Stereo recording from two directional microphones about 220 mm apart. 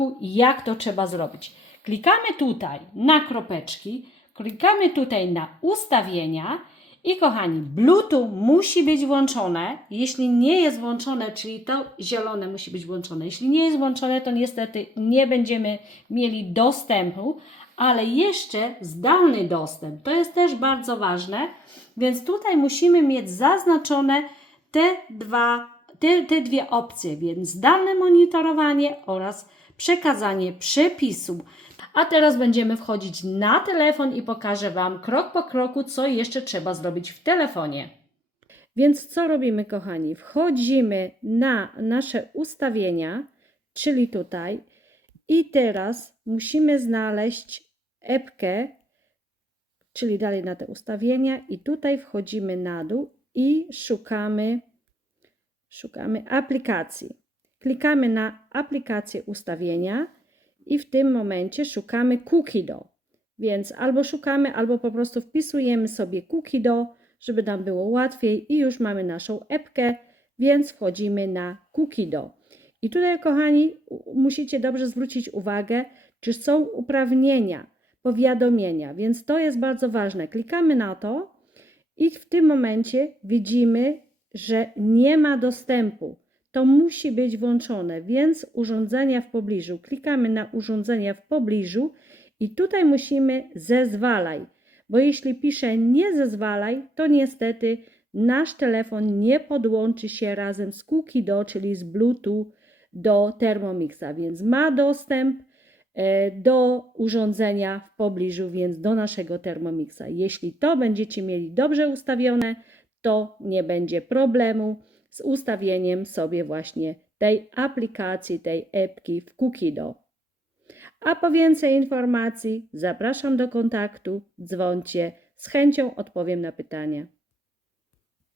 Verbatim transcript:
jak to trzeba zrobić. Klikamy tutaj na kropeczki, klikamy tutaj na ustawienia i kochani, Bluetooth musi być włączone. Jeśli nie jest włączone, czyli to zielone musi być włączone. Jeśli nie jest włączone, to niestety nie będziemy mieli dostępu, ale jeszcze zdalny dostęp. To jest też bardzo ważne, więc tutaj musimy mieć zaznaczone te, dwa, te, te dwie opcje, więc zdalne monitorowanie oraz przekazanie przepisu. A teraz będziemy wchodzić na telefon i pokażę Wam krok po kroku, co jeszcze trzeba zrobić w telefonie. Więc co robimy, kochani? Wchodzimy na nasze ustawienia, czyli tutaj, i teraz musimy znaleźć epkę, czyli dalej na te ustawienia, i tutaj wchodzimy na dół i szukamy, szukamy aplikacji. Klikamy na aplikację ustawienia i w tym momencie szukamy Cookido. Więc albo szukamy, albo po prostu wpisujemy sobie Cookido, żeby nam było łatwiej, i już mamy naszą epkę, więc wchodzimy na Cookido. I tutaj, kochani, musicie dobrze zwrócić uwagę, czy są uprawnienia, powiadomienia, więc to jest bardzo ważne. Klikamy na to i w tym momencie widzimy, że nie ma dostępu. To musi być włączone, więc urządzenia w pobliżu. Klikamy na urządzenia w pobliżu i tutaj musimy zezwalaj, bo jeśli pisze nie zezwalaj, to niestety nasz telefon nie podłączy się razem z Cookido, czyli z Bluetooth do Thermomixa, więc ma dostęp do urządzenia w pobliżu, więc do naszego Thermomixa. Jeśli to będziecie mieli dobrze ustawione, to nie będzie problemu z ustawieniem sobie właśnie tej aplikacji, tej epki w Cookido. A po więcej informacji zapraszam do kontaktu, dzwońcie, z chęcią odpowiem na pytania.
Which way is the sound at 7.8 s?
15° left (ahead or behind).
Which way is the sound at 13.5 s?
20° left (ahead or behind).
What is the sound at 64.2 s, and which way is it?
Speech, 10° right (ahead or behind).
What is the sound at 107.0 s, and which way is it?
Speech, 10° right (ahead or behind).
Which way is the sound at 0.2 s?
25° left (ahead or behind).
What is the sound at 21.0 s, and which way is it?
A woman's voice, 20° left (ahead or behind).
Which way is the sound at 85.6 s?
10° right (ahead or behind).